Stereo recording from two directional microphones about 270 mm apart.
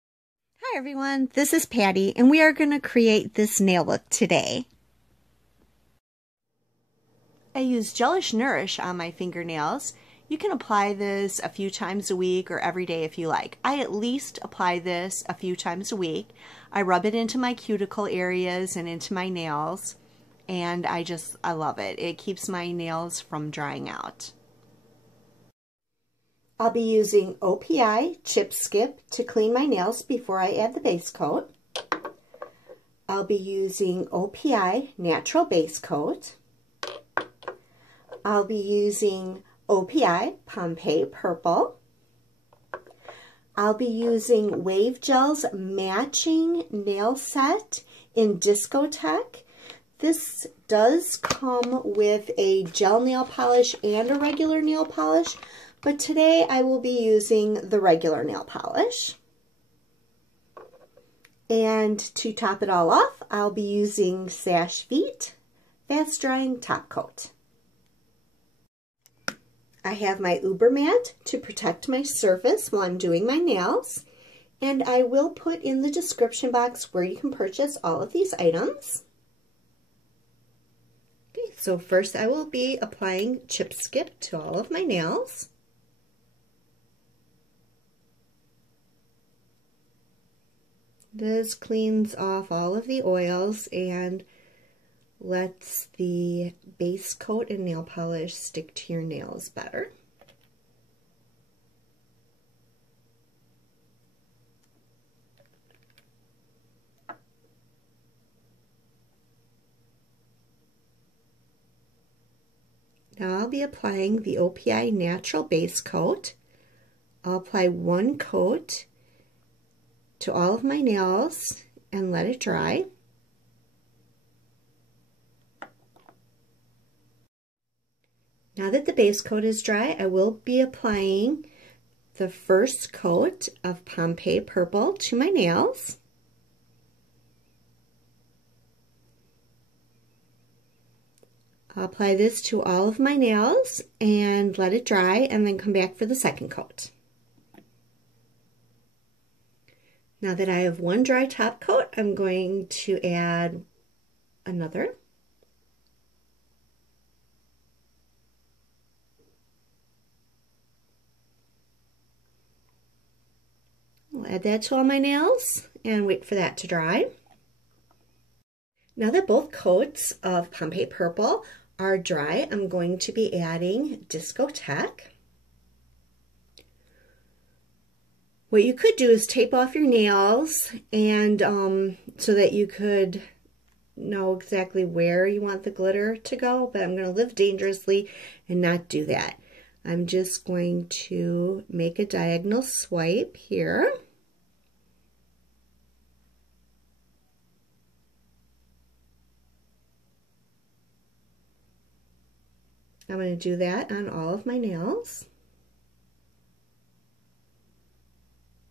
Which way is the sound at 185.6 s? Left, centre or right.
Right.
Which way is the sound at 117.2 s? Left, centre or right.
Right.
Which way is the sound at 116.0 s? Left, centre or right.
Right.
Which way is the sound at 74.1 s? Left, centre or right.
Centre.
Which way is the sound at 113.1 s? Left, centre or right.
Right.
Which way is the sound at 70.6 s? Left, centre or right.
Centre.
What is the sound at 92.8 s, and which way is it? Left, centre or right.
Speech, right.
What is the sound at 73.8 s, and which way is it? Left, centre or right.
Speech, centre.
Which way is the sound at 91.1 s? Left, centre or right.
Right.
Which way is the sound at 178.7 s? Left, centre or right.
Right.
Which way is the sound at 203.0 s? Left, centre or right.
Right.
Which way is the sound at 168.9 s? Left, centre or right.
Right.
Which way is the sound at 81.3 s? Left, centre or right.
Right.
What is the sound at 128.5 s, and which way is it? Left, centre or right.
Speech, right.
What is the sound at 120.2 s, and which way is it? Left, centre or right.
Speech, right.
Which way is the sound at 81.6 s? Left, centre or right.
Right.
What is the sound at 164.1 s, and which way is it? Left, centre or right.
Speech, right.